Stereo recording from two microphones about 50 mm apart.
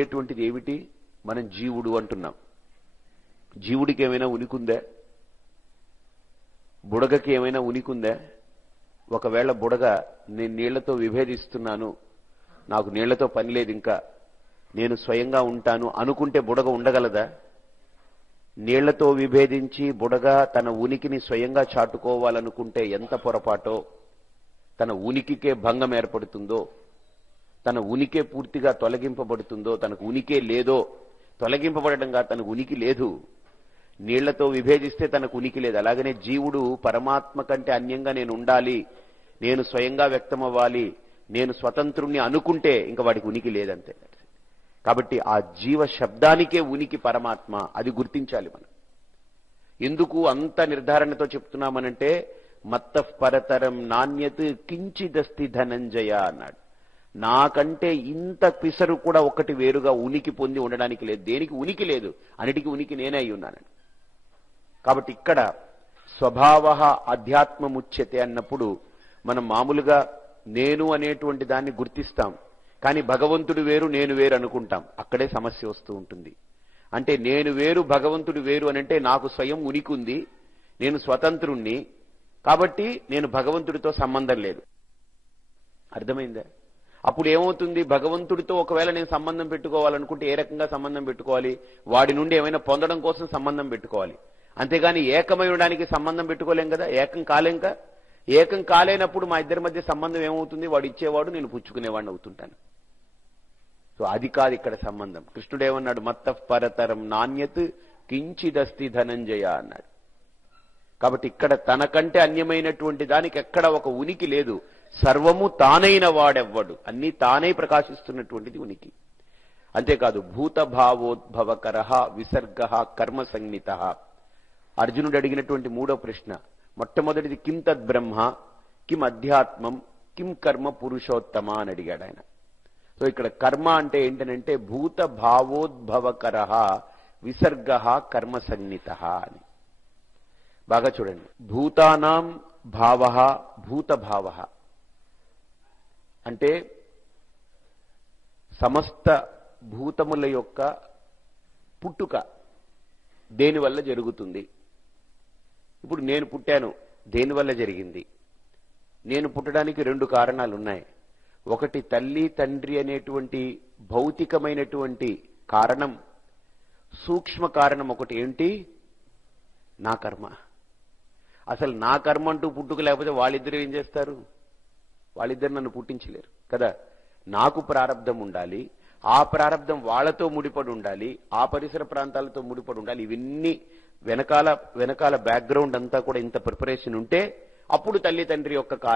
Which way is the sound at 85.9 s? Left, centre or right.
Right.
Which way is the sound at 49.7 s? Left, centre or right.
Right.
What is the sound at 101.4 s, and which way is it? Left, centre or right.
Speech, right.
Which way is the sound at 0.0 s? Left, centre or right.
Right.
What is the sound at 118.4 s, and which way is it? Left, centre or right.
A man's voice, right.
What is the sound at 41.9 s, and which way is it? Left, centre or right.
A man's voice, right.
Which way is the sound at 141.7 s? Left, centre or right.
Right.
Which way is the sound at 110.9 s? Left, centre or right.
Right.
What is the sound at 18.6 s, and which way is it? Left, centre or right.
A man's voice, right.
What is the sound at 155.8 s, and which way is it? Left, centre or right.
A man's voice, right.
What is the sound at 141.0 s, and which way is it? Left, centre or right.
A man's voice, centre.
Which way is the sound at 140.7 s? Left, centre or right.
Right.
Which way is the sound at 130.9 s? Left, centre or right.
Right.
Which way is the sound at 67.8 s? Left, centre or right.
Right.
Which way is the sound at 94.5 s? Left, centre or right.
Right.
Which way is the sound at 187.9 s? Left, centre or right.
Right.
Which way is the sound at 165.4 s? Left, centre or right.
Right.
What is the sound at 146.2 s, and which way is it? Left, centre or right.
A man's voice, right.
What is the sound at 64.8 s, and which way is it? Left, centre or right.
A man's voice, right.